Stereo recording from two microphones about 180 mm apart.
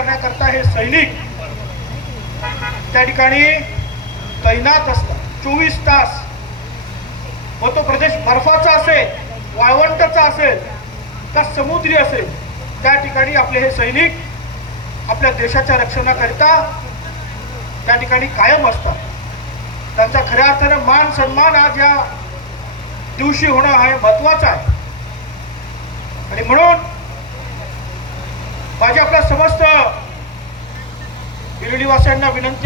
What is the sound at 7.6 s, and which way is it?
Speech, 45° left (ahead or behind).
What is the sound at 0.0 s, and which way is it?
Speech, 45° left (ahead or behind).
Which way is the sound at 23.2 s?
45° left (ahead or behind).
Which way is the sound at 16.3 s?
45° left (ahead or behind).